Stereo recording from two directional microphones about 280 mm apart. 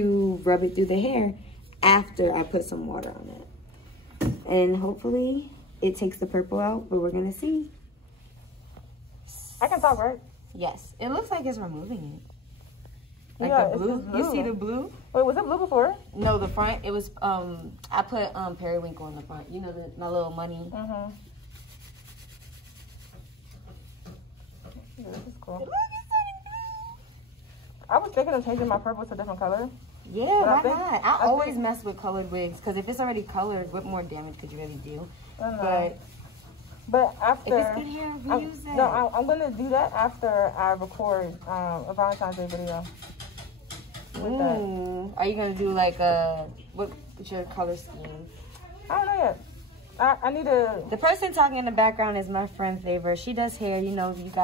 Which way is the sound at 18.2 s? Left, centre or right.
Centre.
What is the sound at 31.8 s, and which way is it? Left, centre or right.
Speech, centre.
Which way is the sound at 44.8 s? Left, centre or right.
Centre.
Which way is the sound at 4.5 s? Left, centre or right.
Centre.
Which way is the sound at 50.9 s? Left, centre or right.
Right.